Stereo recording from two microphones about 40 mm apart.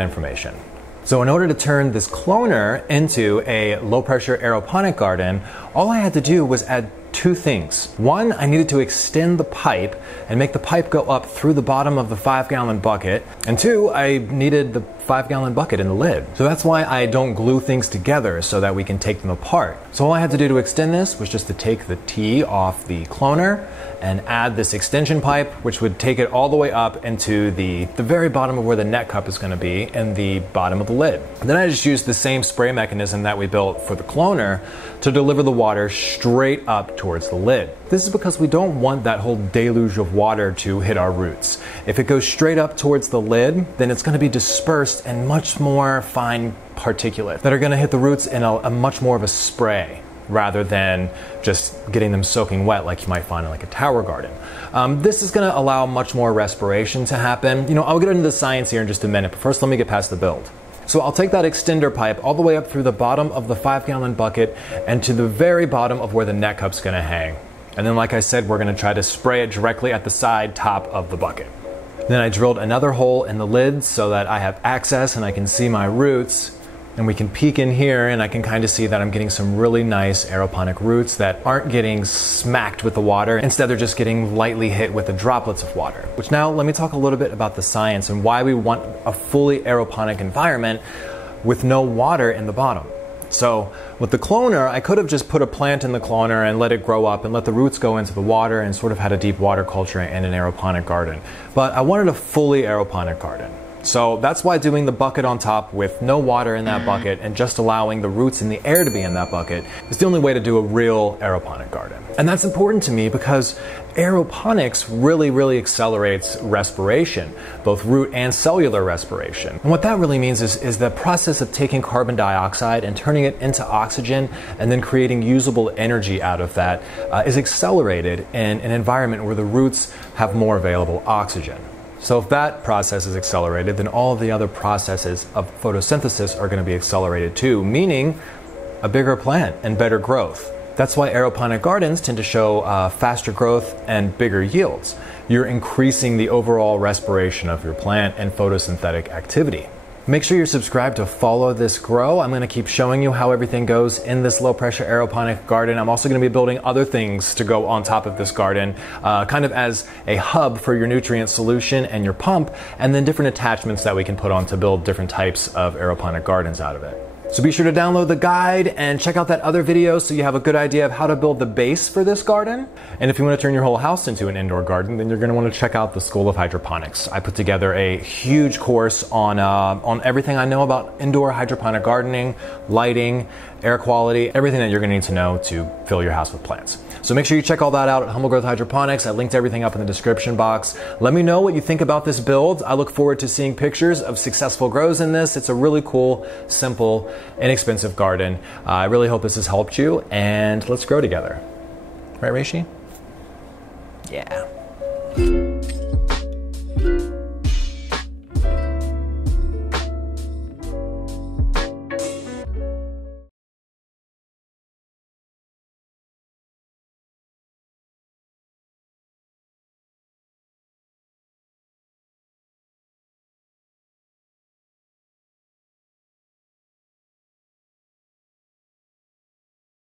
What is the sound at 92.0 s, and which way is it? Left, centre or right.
Speech, right.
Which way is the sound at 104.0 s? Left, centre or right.
Centre.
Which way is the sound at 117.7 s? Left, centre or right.
Right.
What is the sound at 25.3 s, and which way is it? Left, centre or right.
Speech, centre.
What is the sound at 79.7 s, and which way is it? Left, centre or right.
Speech, centre.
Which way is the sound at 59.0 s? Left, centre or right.
Centre.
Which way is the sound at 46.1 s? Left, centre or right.
Centre.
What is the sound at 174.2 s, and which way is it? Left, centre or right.
Speech, centre.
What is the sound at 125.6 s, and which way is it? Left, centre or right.
Speech, centre.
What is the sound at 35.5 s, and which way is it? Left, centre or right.
Speech, centre.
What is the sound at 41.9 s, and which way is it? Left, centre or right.
Speech, right.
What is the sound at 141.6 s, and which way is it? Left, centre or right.
Speech, right.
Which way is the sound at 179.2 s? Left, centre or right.
Centre.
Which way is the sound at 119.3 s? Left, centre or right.
Right.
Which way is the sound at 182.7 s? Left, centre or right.
Centre.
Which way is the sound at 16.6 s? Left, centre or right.
Centre.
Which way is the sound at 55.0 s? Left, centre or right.
Right.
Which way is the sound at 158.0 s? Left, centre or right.
Right.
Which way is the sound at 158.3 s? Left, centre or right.
Centre.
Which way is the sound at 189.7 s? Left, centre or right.
Right.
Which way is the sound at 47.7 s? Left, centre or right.
Right.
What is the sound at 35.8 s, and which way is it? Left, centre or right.
Speech, right.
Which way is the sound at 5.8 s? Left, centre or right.
Right.